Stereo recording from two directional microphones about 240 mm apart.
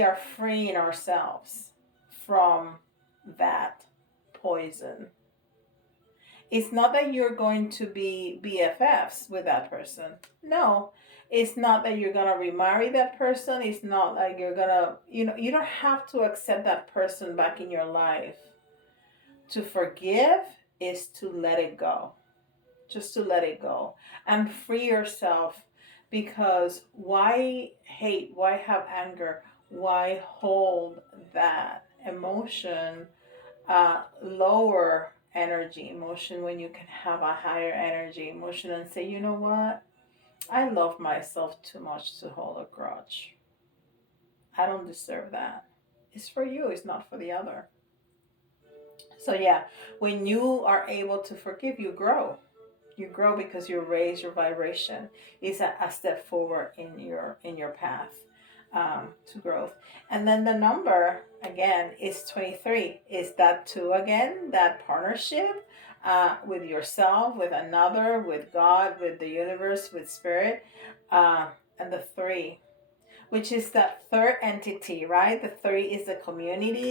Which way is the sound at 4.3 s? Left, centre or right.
Left.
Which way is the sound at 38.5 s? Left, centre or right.
Left.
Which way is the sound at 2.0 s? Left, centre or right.
Left.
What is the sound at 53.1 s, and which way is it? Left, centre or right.
Speech, left.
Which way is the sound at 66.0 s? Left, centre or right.
Left.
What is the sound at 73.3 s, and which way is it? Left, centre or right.
Speech, left.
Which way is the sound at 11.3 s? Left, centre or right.
Left.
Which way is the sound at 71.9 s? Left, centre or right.
Left.